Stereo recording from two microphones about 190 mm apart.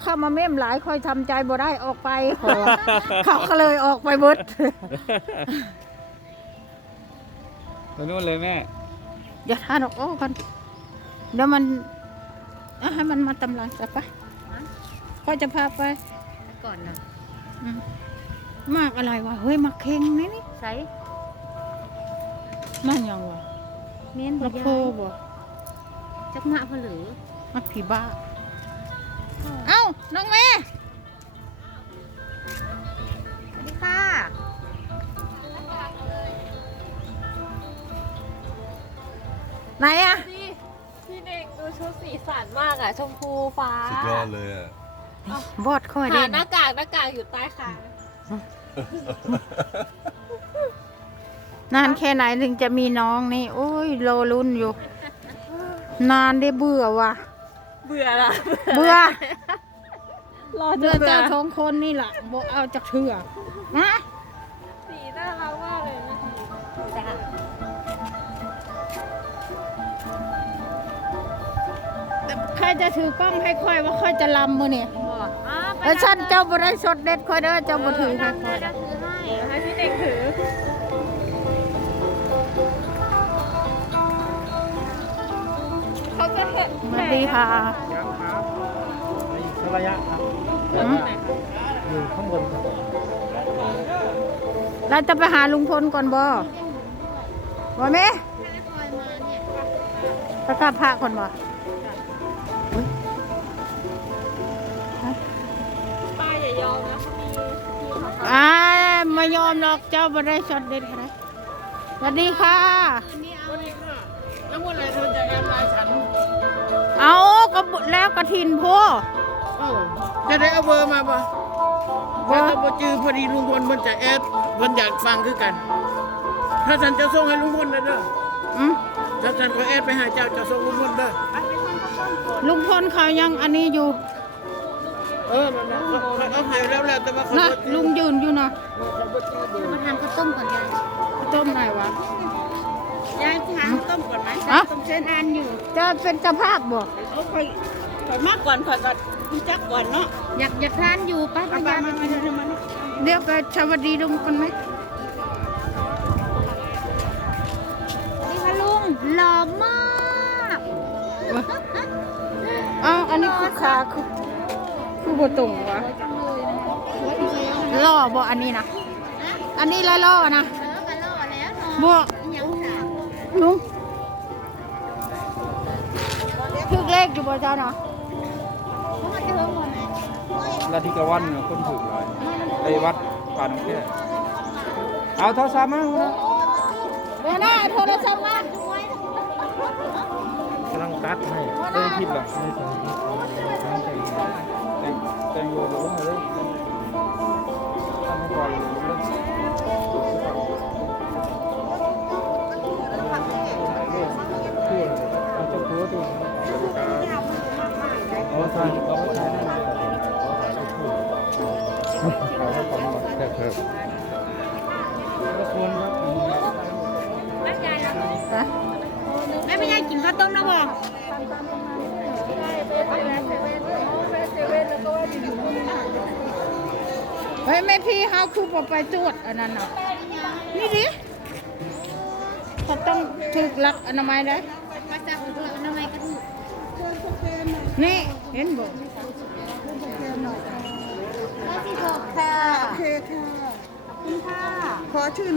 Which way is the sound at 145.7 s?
10° left (ahead or behind).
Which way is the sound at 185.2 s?
5° left (ahead or behind).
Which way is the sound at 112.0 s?
25° right (ahead or behind).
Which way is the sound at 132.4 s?
45° right (ahead or behind).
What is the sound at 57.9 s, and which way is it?
Speech, 60° left (ahead or behind).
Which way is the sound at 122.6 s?
55° right (ahead or behind).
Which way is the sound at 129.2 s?
60° right (ahead or behind).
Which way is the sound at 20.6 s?
10° left (ahead or behind).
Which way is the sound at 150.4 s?
55° right (ahead or behind).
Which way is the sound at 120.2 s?
60° right (ahead or behind).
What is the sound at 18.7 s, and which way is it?
Speech, 45° right (ahead or behind).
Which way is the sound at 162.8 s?
Centre (ahead or behind).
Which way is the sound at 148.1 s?
30° left (ahead or behind).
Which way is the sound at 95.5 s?
15° left (ahead or behind).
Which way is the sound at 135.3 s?
55° left (ahead or behind).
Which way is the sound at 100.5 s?
10° left (ahead or behind).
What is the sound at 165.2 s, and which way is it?
Speech, 10° right (ahead or behind).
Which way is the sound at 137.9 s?
35° right (ahead or behind).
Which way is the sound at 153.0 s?
40° right (ahead or behind).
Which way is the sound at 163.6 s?
15° right (ahead or behind).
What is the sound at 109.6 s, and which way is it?
Speech, 25° right (ahead or behind).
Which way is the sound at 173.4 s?
25° right (ahead or behind).